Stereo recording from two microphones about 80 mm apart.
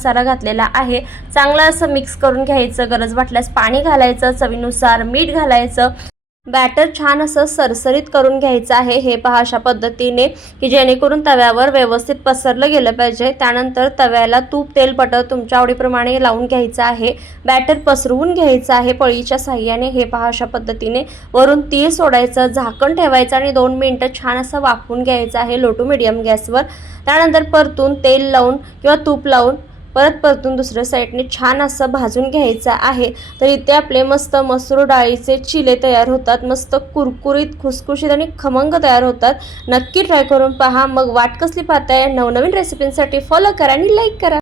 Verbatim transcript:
सारा घातलेला आहे। चांगलं असं मिक्स करून घ्यायचं। गरज वाटल्यास पाणी घालायचं, चवीनुसार मीठ घालायचं। बॅटर छान असं सरसरीत करून घ्यायचं आहे। हे पहा अशा पद्धतीने की जेणेकरून तव्यावर व्यवस्थित पसरलं गेलं पाहिजे। त्यानंतर तव्याला तूप तेल बटर तुमच्या आवडीप्रमाणे लावून घ्यायचं आहे। बॅटर पसरवून घ्यायचं आहे पळीच्या साहाय्याने। हे पहा अशा पद्धतीने वरून तीळ सोडायचं, झाकण ठेवायचं आणि दोन मिनिटं छान असं वाफवून घ्यायचं आहे लो टू मीडियम गॅसवर। त्यानंतर परतून तेल लावून किंवा तूप लावून परत परतून दुसऱ्या साईडने छान असं भाजून घ्यायचं आहे। तर इथे आपले मस्त मसूर डाळीचे चिले तयार होतात। मस्त कुरकुरीत, खुसखुशीत आणि खमंग तयार होतात। नक्की ट्राय करून पहा। मग वाट कसली पाहताय? नवनवीन रेसिपींसाठी फॉलो करा आणि लाईक करा।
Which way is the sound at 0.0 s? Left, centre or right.
Right.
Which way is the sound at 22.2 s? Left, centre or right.
Right.